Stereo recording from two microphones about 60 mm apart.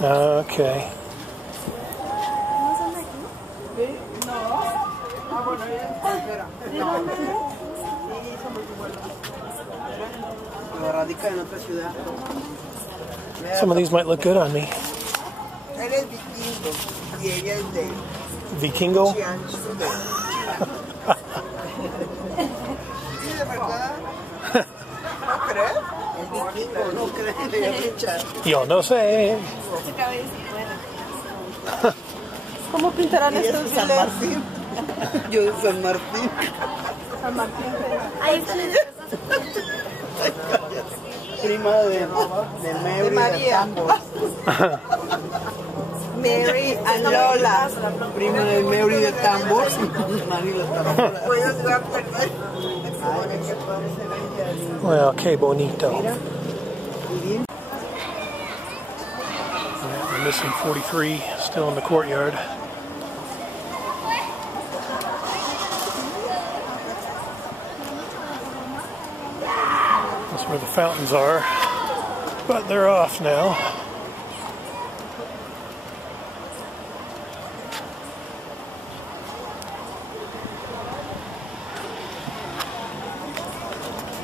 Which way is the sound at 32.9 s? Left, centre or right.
Right.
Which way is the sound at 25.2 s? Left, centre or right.
Right.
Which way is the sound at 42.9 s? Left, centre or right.
Left.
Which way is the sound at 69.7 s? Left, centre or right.
Right.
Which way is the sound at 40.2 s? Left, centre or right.
Left.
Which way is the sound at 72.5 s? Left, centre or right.
Centre.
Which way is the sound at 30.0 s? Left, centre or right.
Right.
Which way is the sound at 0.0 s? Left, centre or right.
Right.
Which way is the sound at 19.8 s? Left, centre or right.
Right.